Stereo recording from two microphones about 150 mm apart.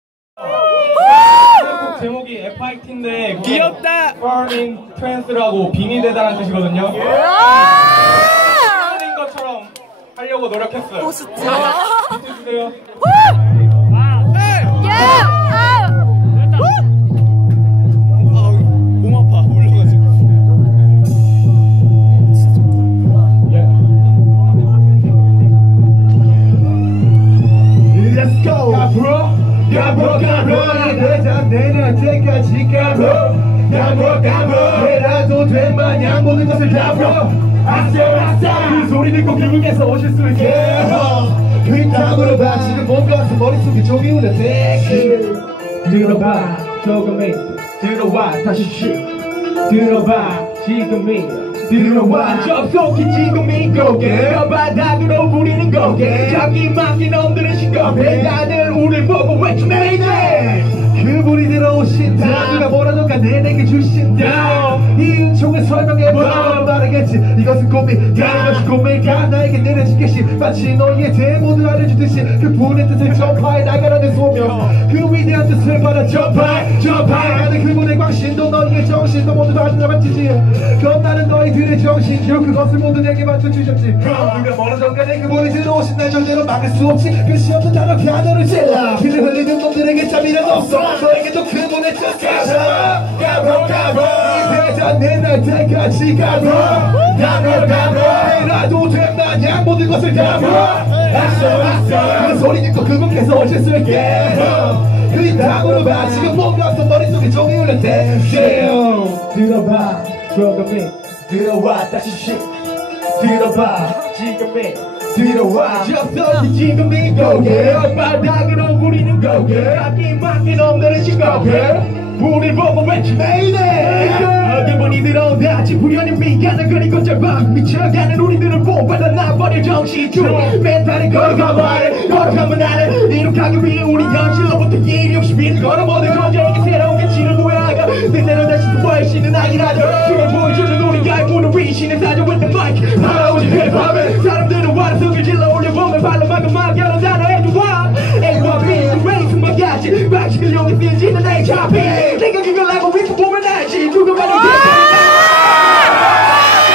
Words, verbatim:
제목이 에프아이티인데 귀엽다! Burning Trance라고 빙이 되다는 뜻이거든요. Burning 것처럼 하려고 노력했어요. 멋있지? 해주세요. 가보 가보 내자 내년 때까지 가보 가보 가보 해라도 된 마냥 모든 것을 가보 아싸 아싸 그 소리 듣고 그분께서 오실 수 있게 휘땀으로 봐 지금 뭔가 머릿속에 종이 울려 떼기 들어봐 조금이 들어와 다시 쉬 들어봐 지금이 들어와 접속이 지금이 고개 바닥으로 부리는 고개 자기 맡긴 놈들은 시겁해 다들 우릴 보고 외치네 그분이 들어오신다 누가 뭐라던가 내내게 주신다 이 은총을 설명해봐 말하겠지 이것은 꿈이다 이것이 꿈일까 나에게 내려진 것이 마치 너희의 대모두 알려주듯이 그분의 뜻을 전파해 나가라는 소명 그 위대한 뜻을 받아 전파해 전파해 그분의 광신도 너희의 정신도 모두 다 잡아주지 그럼 나는 너희들의 정신으로 그것을 모두 내게 맞춰주셨지 그럼 누가 뭐라던가 내 그분이 들어오신 날 절대로 막을 수 없지 그 시험도 다뤄 피아노를 찔러 피를 흘리는 놈들에게 잠이란 없어 너에게도 그분의 뜻 가보 가보 가보 이 대자 내날 때까지 가보 가보 가보 해라도 된 마냥 모든 것을 가보 아싸 아싸 그 소리 듣고 그분께서 오실 수 있게 그 땅으로 봐 지금 뭔가 없어 머릿속에 종이 울렸대 들어봐 조금이 들어와 다시 쉬 들어봐 지금이 들어와 접속이 지금이 고개 바닥으로 부리는 고개 아끼 맡긴 놈들은 시겁해 우릴 보고 외치네 그분이 들어온다 지푸려는 미간을 그리고 절방 미쳐가는 우리들을 뽑아다 나버릴 정신줄 멘탈이 걸어가버려 걸어가면 나를 이룩하기 위해 우리 현실로부터 일 육십일 걸어 모든 건전하게 새로운 가치를 모아가 때때로 다시 부활시는 아니라도 그걸 보여주는 우리가 무릎 위신의 사정 with the mic 날아오지 힙합에 사람들은 와르속을 질러 올려보면 발로만큼 막여는 단어에 좋아 A1, B, 레이스만 같이 방식을 이용해 쓰여지는 내 잡히 내가 그걸 알고 있어 보면 알지 누가 말을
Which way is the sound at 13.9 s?
80° left.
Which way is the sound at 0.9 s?
10° right (ahead or behind).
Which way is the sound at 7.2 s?
15° right (ahead or behind).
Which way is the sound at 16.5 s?
55° left (ahead or behind).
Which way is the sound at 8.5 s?
20° right (ahead or behind).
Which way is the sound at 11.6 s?
30° right (ahead or behind).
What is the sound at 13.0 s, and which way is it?
Speech, 5° right (ahead or behind).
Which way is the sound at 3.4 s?
65° left (ahead or behind).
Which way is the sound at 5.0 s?
45° left (ahead or behind).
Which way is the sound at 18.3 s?
60° left (ahead or behind).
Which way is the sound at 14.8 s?
10° right (ahead or behind).